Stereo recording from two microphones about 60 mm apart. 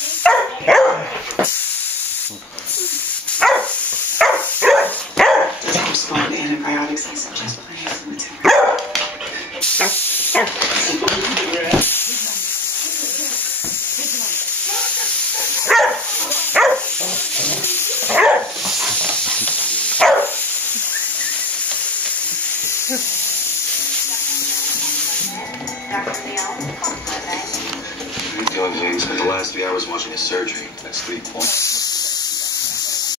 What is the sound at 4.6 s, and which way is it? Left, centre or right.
Dog, centre.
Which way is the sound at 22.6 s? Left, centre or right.
Left.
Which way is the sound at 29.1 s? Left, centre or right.
Left.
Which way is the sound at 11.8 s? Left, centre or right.
Left.